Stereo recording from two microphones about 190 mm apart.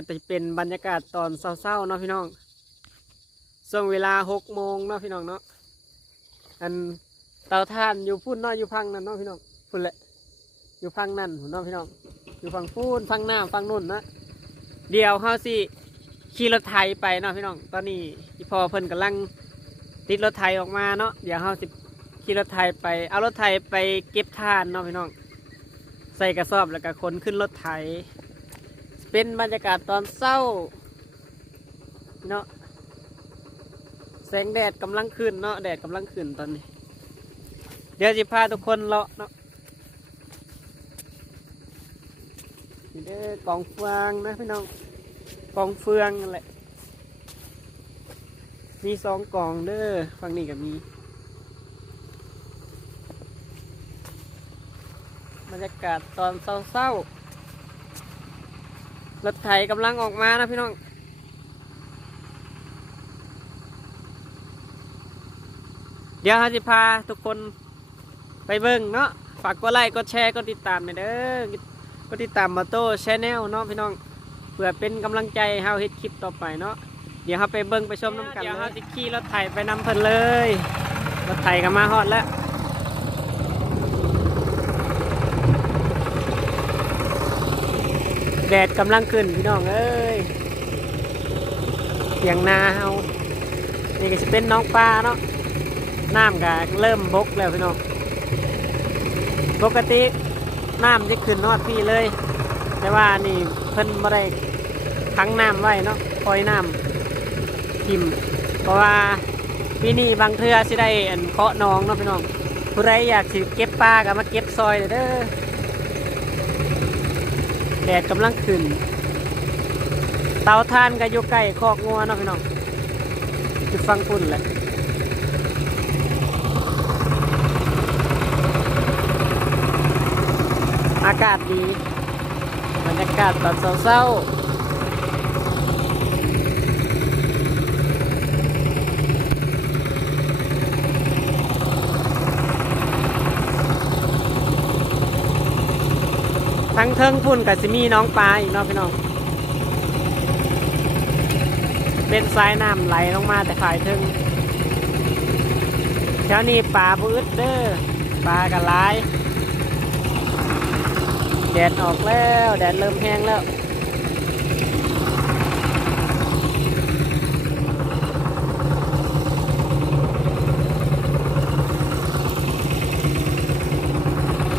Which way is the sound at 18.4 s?
5° left (ahead or behind).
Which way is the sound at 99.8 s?
15° left (ahead or behind).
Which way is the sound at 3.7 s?
Centre (ahead or behind).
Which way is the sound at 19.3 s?
60° right (ahead or behind).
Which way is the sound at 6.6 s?
10° right (ahead or behind).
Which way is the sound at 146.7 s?
Centre (ahead or behind).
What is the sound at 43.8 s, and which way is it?
Speech, 20° right (ahead or behind).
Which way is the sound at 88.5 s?
5° right (ahead or behind).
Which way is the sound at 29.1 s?
10° right (ahead or behind).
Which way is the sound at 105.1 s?
5° right (ahead or behind).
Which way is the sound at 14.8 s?
10° left (ahead or behind).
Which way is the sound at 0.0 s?
Centre (ahead or behind).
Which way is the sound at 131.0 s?
15° right (ahead or behind).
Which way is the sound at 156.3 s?
15° right (ahead or behind).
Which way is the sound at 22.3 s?
10° left (ahead or behind).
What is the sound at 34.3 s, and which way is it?
Speech, 15° left (ahead or behind).